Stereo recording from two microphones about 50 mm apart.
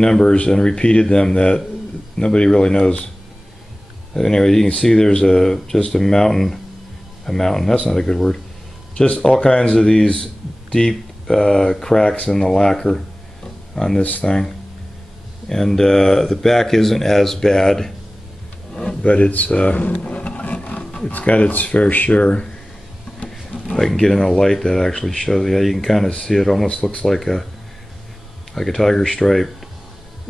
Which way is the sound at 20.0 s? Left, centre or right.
Left.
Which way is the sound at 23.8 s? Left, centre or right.
Centre.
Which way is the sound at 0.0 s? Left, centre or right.
Centre.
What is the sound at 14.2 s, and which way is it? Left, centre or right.
Speech, centre.